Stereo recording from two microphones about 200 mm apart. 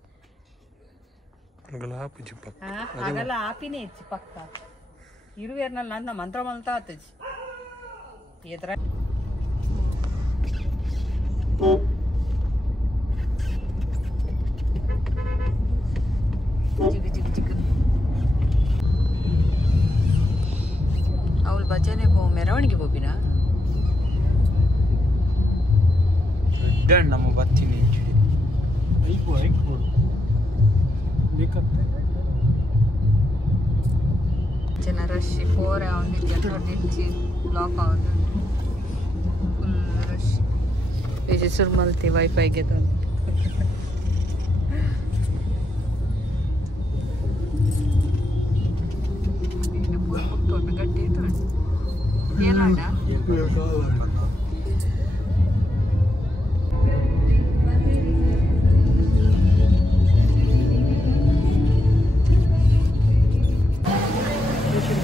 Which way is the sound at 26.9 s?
50° right (ahead or behind).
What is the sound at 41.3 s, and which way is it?
Speech, 60° right (ahead or behind).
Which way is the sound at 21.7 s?
Centre (ahead or behind).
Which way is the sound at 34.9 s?
Centre (ahead or behind).